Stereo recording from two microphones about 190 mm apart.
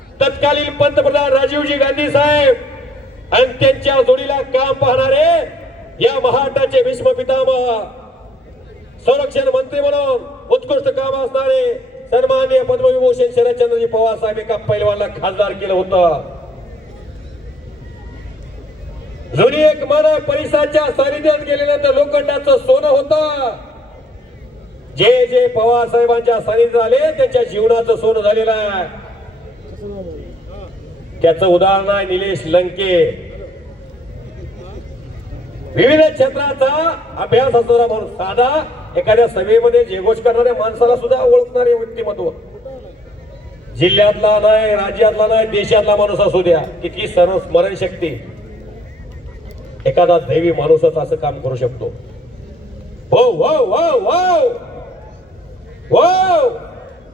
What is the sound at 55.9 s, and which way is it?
A man's voice, 30° left (ahead or behind).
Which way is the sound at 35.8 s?
30° left (ahead or behind).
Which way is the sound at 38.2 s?
30° left (ahead or behind).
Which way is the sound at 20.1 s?
30° left (ahead or behind).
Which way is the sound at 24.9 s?
30° left (ahead or behind).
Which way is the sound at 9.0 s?
30° left (ahead or behind).